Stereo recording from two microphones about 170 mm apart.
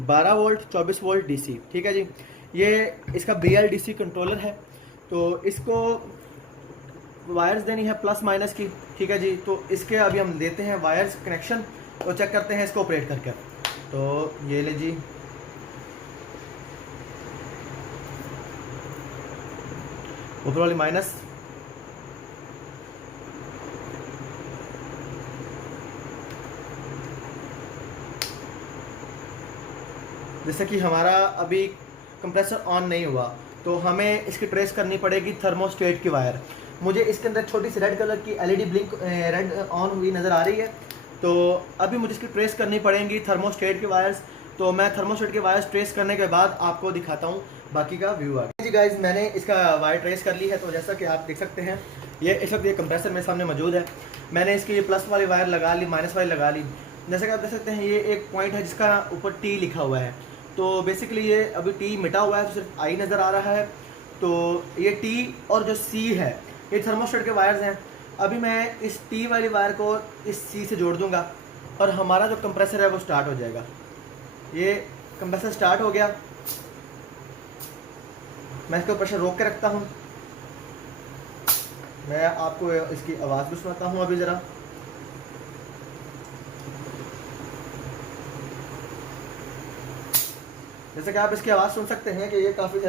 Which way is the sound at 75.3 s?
45° left (ahead or behind).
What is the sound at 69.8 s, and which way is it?
A man's voice, 40° left (ahead or behind).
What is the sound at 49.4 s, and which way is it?
Speech, 45° left (ahead or behind).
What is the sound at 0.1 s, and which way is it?
Speech, 50° right (ahead or behind).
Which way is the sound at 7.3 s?
40° right (ahead or behind).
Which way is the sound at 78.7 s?
45° left (ahead or behind).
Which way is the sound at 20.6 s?
40° right (ahead or behind).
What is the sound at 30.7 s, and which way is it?
Speech, 55° right (ahead or behind).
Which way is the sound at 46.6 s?
55° right (ahead or behind).